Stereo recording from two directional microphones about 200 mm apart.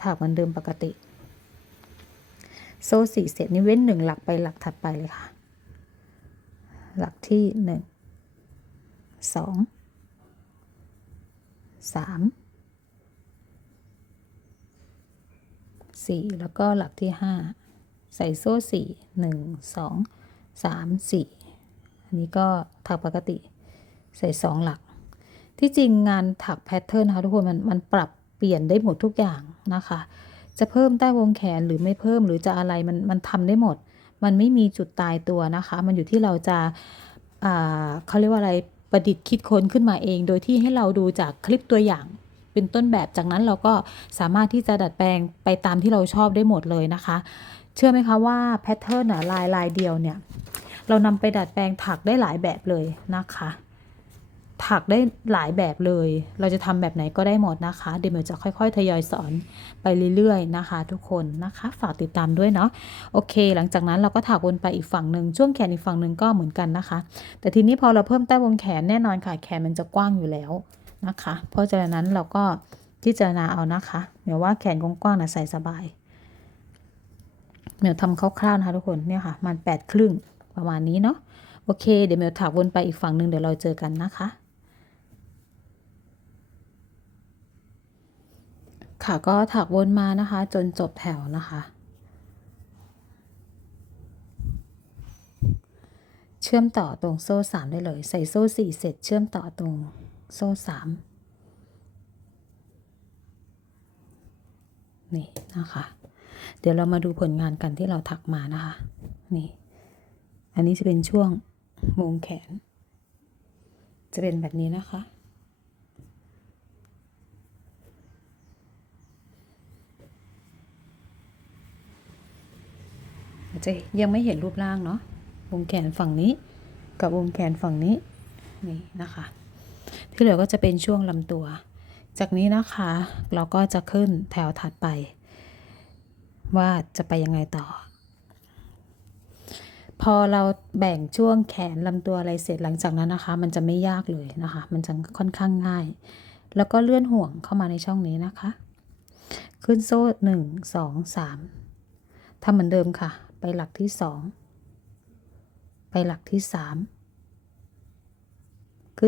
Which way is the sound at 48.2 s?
10° left (ahead or behind).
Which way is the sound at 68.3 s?
25° left (ahead or behind).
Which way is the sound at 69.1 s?
Centre (ahead or behind).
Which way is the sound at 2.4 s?
15° left (ahead or behind).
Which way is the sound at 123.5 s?
5° left (ahead or behind).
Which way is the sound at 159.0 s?
20° left (ahead or behind).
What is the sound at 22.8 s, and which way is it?
A woman's voice, 20° left (ahead or behind).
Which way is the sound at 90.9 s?
15° left (ahead or behind).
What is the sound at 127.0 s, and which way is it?
A woman's voice, 15° left (ahead or behind).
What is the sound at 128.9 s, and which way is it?
A woman's voice, 5° left (ahead or behind).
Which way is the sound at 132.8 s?
15° left (ahead or behind).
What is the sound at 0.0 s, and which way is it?
A woman's voice, 20° left (ahead or behind).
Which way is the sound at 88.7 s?
15° left (ahead or behind).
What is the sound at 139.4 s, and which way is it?
A woman's voice, 25° left (ahead or behind).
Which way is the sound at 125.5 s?
25° left (ahead or behind).